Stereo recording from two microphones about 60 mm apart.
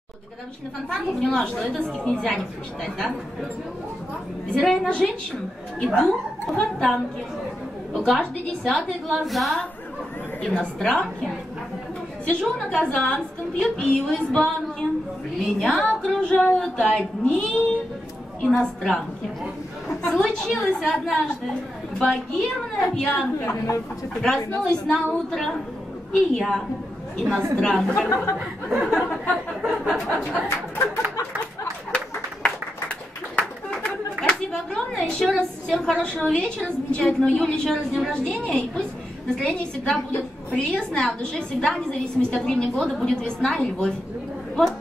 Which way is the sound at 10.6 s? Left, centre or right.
Centre.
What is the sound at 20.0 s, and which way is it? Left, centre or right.
A woman's voice, centre.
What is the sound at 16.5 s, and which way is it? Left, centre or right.
A woman's voice, centre.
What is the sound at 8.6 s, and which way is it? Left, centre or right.
A woman's voice, centre.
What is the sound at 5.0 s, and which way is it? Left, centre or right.
A woman's voice, centre.